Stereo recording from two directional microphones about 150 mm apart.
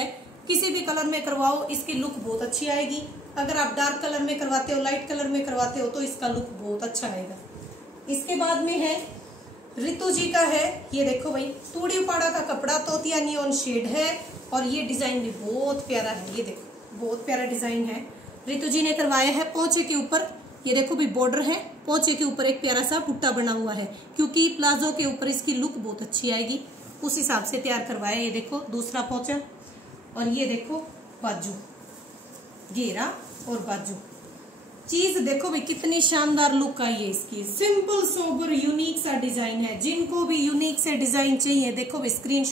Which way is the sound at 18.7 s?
10° right (ahead or behind).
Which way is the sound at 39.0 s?
35° right (ahead or behind).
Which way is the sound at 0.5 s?
25° right (ahead or behind).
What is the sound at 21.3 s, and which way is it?
A woman's voice, 30° right (ahead or behind).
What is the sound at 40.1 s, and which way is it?
A woman's voice, 20° right (ahead or behind).